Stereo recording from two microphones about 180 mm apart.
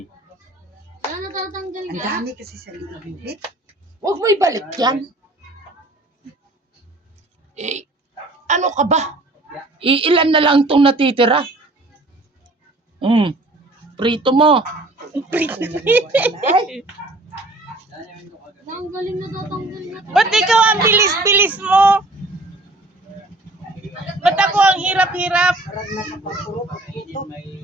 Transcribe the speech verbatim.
Ang dami kasi sa liit. Huwag mo ibalik yan. Eh, ano ka ba? Iilan na lang itong natitira. Hmm. Prito mo. Prito. Tanggalin na tatanggalin na. Ba't ikaw ang bilis-bilis mo? Ba't ako ang hirap-hirap?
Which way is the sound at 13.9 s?
25° right (ahead or behind).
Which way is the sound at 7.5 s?
40° right (ahead or behind).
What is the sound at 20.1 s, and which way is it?
Speech, centre (ahead or behind).